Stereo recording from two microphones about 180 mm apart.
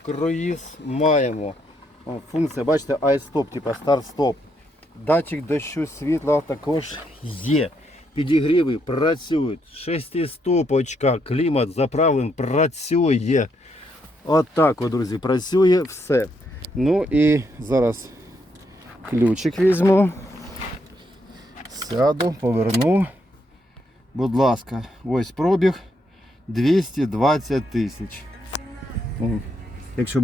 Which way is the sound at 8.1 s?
30° left (ahead or behind).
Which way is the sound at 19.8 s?
15° left (ahead or behind).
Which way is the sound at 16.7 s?
Centre (ahead or behind).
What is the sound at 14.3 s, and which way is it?
Speech, 15° left (ahead or behind).